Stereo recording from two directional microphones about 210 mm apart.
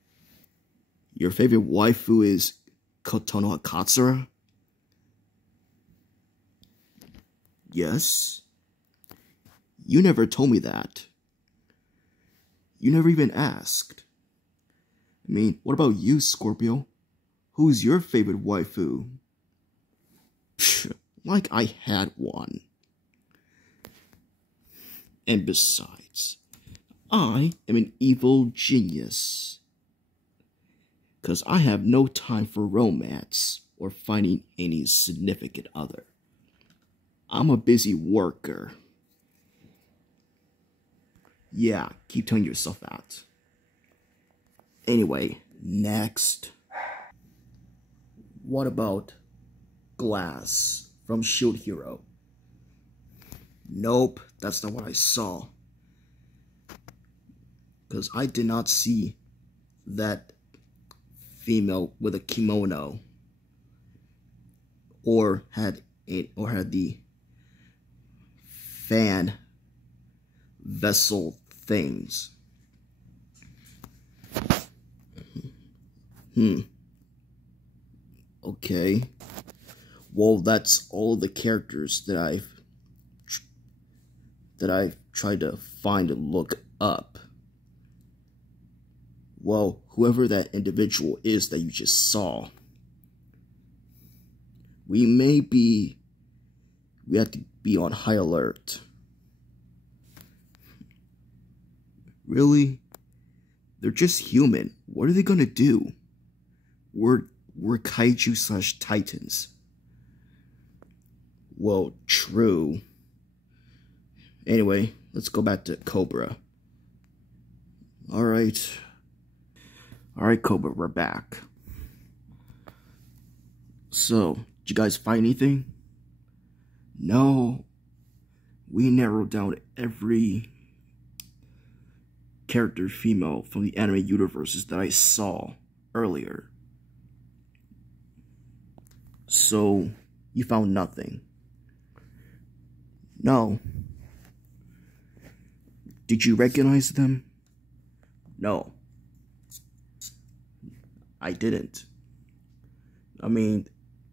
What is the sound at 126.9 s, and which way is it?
Speech, 5° right (ahead or behind).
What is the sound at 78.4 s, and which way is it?
Speech, 20° left (ahead or behind).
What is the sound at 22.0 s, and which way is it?
Clicking, 20° left (ahead or behind).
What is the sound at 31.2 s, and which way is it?
Speech, 30° left (ahead or behind).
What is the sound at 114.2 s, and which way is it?
Speech, 20° left (ahead or behind).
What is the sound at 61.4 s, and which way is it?
Speech, 15° left (ahead or behind).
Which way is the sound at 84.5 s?
20° left (ahead or behind).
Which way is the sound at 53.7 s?
15° left (ahead or behind).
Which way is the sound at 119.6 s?
10° left (ahead or behind).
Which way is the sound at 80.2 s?
20° left (ahead or behind).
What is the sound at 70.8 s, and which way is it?
Speech, 15° left (ahead or behind).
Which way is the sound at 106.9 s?
20° left (ahead or behind).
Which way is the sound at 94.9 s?
20° left (ahead or behind).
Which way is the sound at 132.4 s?
10° left (ahead or behind).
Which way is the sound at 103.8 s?
15° left (ahead or behind).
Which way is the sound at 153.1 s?
Centre (ahead or behind).